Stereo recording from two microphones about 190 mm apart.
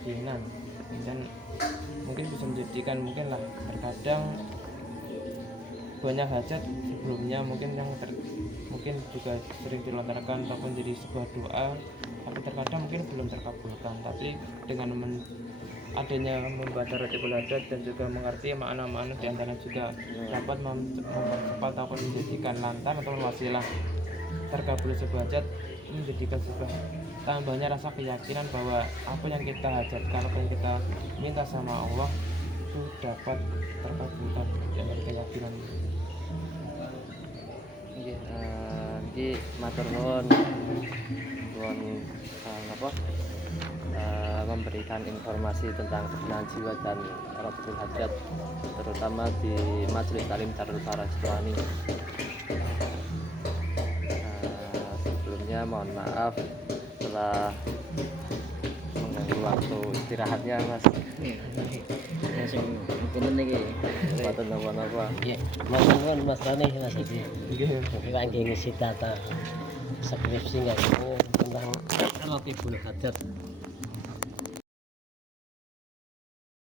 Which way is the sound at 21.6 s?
25° right (ahead or behind).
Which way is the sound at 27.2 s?
25° right (ahead or behind).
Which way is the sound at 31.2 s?
25° right (ahead or behind).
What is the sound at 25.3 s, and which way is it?
Speech, 30° right (ahead or behind).